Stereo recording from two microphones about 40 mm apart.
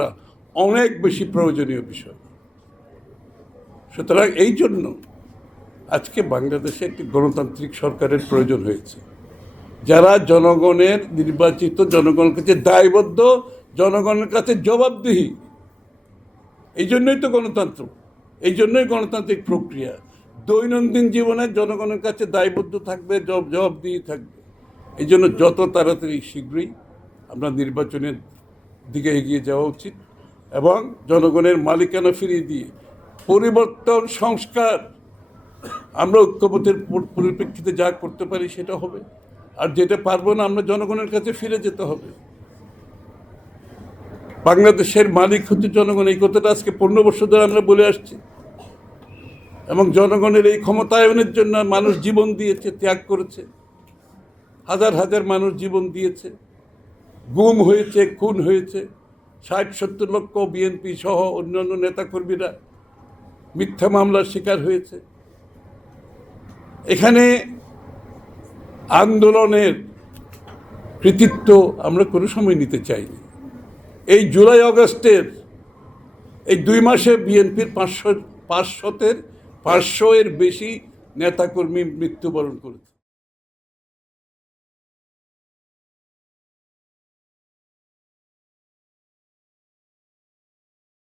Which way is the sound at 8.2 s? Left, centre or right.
Left.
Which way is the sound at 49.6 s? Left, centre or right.
Left.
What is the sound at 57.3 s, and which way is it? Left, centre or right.
A man's voice, left.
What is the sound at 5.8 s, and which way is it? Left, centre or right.
A man's voice, left.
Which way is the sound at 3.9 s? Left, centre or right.
Left.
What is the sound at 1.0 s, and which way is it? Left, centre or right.
A man's voice, left.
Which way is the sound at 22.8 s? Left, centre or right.
Left.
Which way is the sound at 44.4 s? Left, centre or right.
Left.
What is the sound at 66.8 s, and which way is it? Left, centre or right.
A man's voice, left.